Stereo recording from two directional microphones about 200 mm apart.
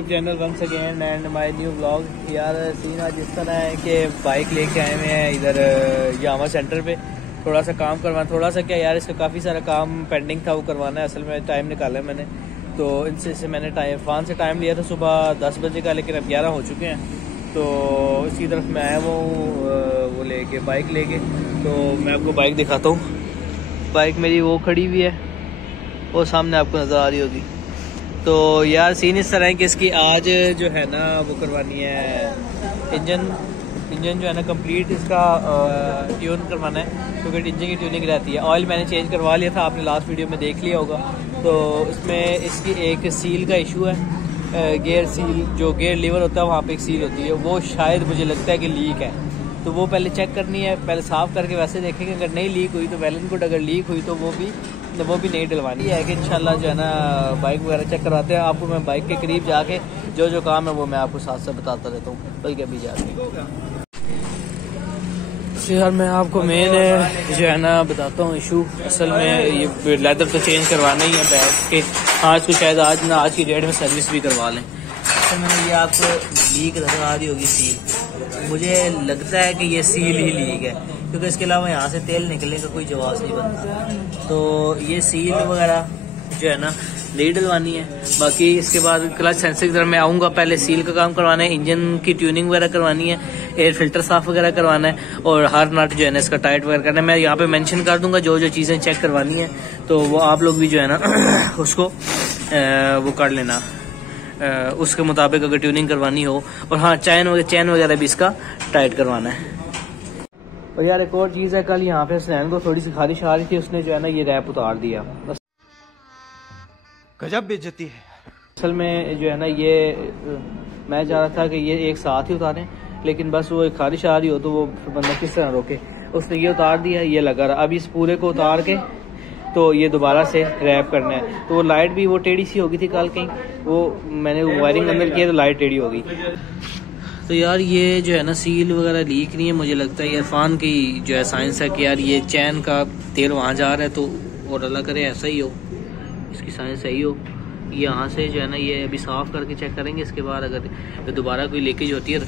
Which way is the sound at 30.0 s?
45° right (ahead or behind).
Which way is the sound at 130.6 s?
5° right (ahead or behind).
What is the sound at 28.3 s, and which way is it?
A man's voice, centre (ahead or behind).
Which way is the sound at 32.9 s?
Centre (ahead or behind).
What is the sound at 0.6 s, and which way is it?
Speech, 20° right (ahead or behind).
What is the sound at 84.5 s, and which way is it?
A man's voice, 15° left (ahead or behind).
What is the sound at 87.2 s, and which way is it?
Speech, 5° right (ahead or behind).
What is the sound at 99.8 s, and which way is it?
A man's voice, 25° right (ahead or behind).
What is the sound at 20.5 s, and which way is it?
Speech, 10° right (ahead or behind).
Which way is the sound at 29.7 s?
25° right (ahead or behind).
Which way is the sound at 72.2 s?
Centre (ahead or behind).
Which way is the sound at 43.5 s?
Centre (ahead or behind).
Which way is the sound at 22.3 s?
25° right (ahead or behind).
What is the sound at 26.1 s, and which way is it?
A man's voice, centre (ahead or behind).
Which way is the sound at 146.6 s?
5° right (ahead or behind).